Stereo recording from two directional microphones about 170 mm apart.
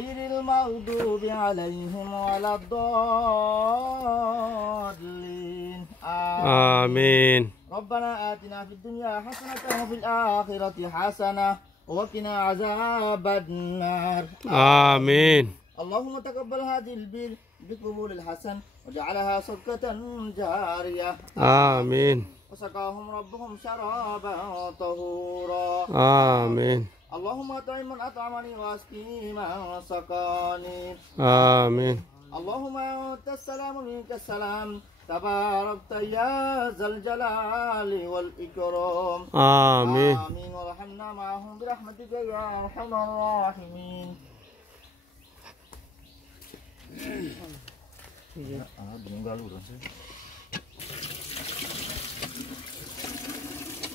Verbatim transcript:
المغضوب عليهم ولا الضالين آمين. ربنا آتنا في الدنيا حسنة وفي الآخرة حسنة وقنا عذاب النار آمين. اللهم تقبل هذه البر بقبول الحسن وجعلها صدقة جارية آمين. وسقاهم ربهم شرابا طهورا آمين. اللهم أطعم من أطعمني واسقي من سقاني آمين. اللهم أنت السلام منك السلام تباركت يا ذا الجلال والإكرام آمين. آمين. وارحمنا معهم برحمتك يا أرحم الراحمين. Ah, belum galur.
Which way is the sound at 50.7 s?
35° left (ahead or behind).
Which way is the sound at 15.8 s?
55° left (ahead or behind).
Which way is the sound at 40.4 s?
20° left (ahead or behind).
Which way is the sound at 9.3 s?
5° left (ahead or behind).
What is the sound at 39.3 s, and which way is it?
Speech, 15° right (ahead or behind).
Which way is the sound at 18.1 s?
35° left (ahead or behind).